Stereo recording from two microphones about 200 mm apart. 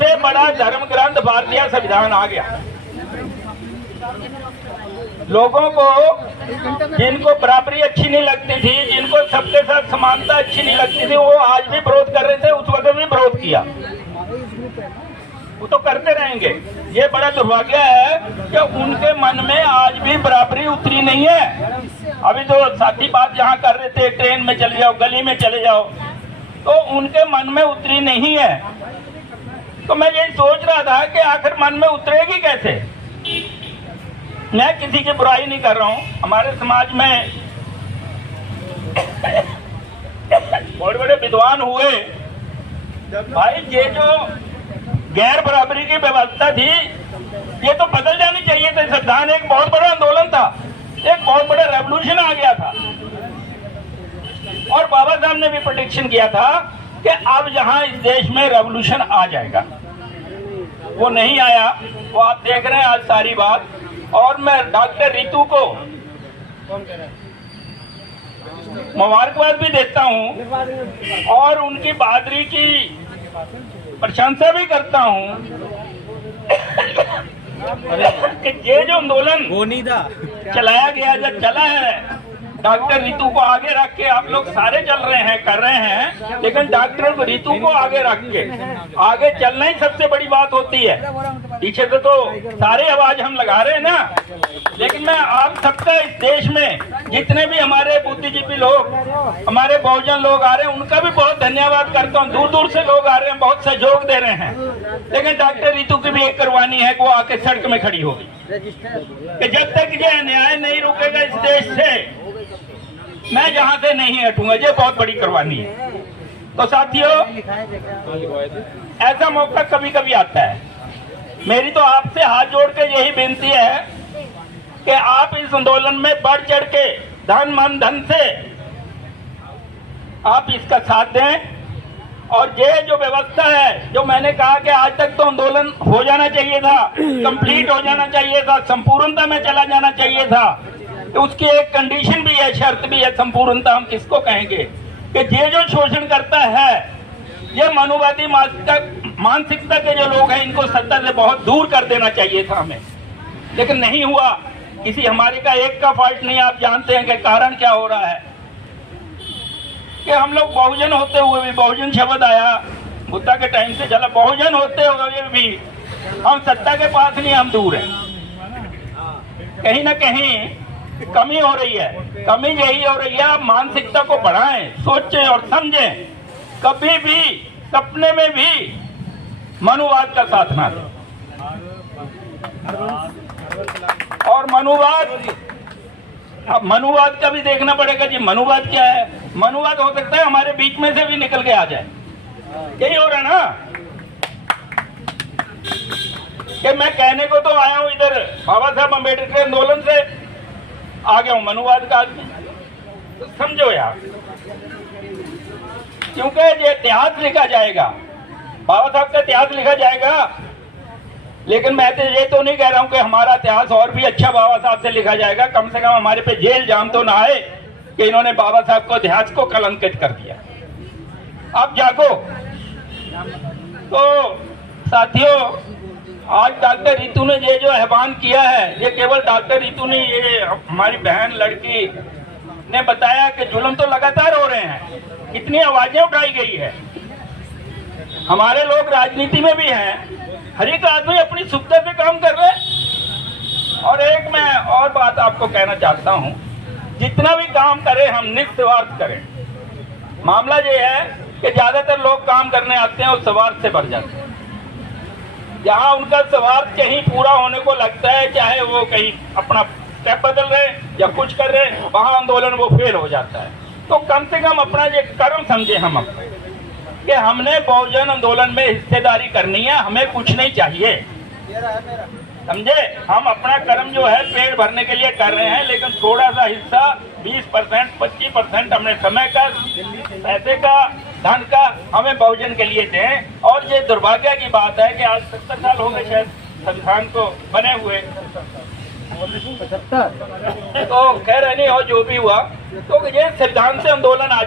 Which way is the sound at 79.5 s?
55° left (ahead or behind).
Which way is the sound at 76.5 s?
25° right (ahead or behind).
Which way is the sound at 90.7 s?
25° right (ahead or behind).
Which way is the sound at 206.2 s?
25° right (ahead or behind).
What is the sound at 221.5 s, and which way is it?
A man's voice, 25° right (ahead or behind).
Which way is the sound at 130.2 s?
25° right (ahead or behind).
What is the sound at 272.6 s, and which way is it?
A man's voice, 25° right (ahead or behind).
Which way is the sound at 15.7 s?
20° right (ahead or behind).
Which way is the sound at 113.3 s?
30° right (ahead or behind).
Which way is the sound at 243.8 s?
25° right (ahead or behind).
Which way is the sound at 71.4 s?
25° right (ahead or behind).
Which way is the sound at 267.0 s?
25° right (ahead or behind).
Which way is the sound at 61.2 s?
25° right (ahead or behind).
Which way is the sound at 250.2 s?
25° right (ahead or behind).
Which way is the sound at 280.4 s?
25° right (ahead or behind).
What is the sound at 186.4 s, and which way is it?
A man's voice, 25° right (ahead or behind).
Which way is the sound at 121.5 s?
25° right (ahead or behind).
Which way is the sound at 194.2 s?
25° right (ahead or behind).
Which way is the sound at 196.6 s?
25° right (ahead or behind).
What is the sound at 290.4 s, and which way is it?
A man's voice, 30° right (ahead or behind).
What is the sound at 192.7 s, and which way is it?
A man's voice, 25° right (ahead or behind).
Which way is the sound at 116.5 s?
20° right (ahead or behind).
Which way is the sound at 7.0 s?
20° right (ahead or behind).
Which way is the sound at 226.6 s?
25° right (ahead or behind).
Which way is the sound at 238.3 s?
25° right (ahead or behind).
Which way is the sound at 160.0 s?
25° right (ahead or behind).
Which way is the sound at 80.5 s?
25° right (ahead or behind).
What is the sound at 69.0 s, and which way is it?
A man's voice, 25° right (ahead or behind).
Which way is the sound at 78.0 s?
25° right (ahead or behind).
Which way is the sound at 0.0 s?
20° right (ahead or behind).